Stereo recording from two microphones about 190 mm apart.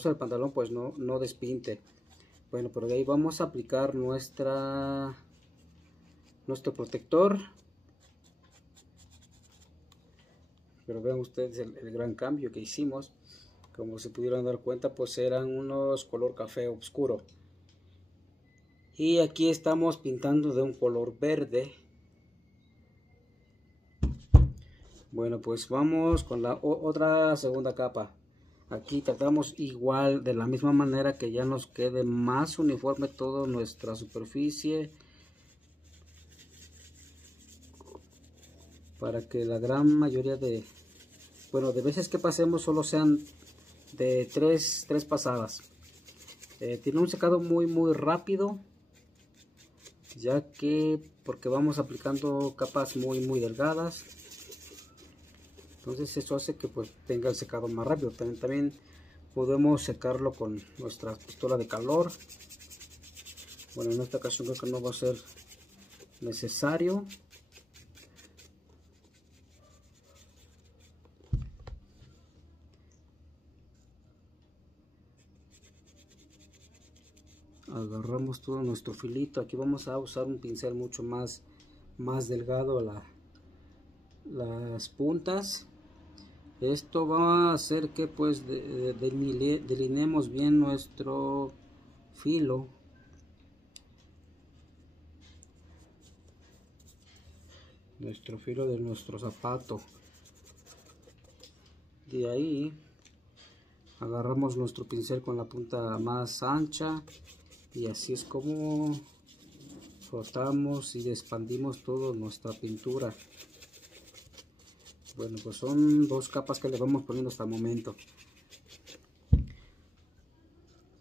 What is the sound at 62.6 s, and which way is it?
Rub, 10° right (ahead or behind).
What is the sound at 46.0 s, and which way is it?
Rub, 15° right (ahead or behind).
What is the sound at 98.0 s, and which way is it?
Speech, 35° right (ahead or behind).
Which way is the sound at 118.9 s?
5° right (ahead or behind).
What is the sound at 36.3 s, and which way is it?
Rub, 10° right (ahead or behind).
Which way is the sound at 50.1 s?
10° right (ahead or behind).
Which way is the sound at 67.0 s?
5° right (ahead or behind).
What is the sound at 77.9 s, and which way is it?
Speech, 25° right (ahead or behind).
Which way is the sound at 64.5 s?
15° right (ahead or behind).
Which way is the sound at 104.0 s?
20° right (ahead or behind).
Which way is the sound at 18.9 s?
Centre (ahead or behind).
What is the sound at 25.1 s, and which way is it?
Speech, 5° right (ahead or behind).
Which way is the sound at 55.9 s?
10° right (ahead or behind).